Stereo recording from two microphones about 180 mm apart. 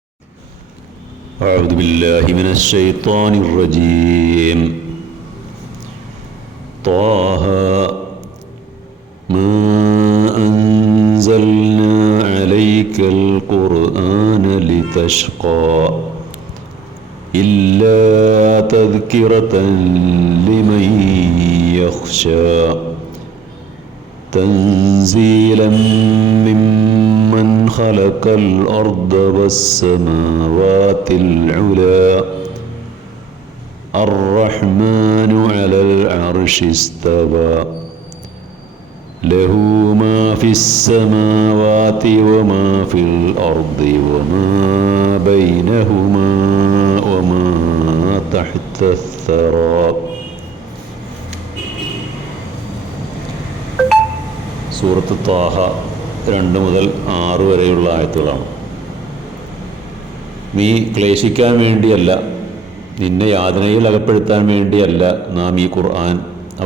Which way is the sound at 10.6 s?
25° right (ahead or behind).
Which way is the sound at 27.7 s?
45° right (ahead or behind).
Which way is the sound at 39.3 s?
45° right (ahead or behind).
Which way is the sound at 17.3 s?
45° right (ahead or behind).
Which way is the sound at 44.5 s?
45° right (ahead or behind).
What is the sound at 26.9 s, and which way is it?
Music, 25° right (ahead or behind).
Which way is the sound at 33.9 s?
45° right (ahead or behind).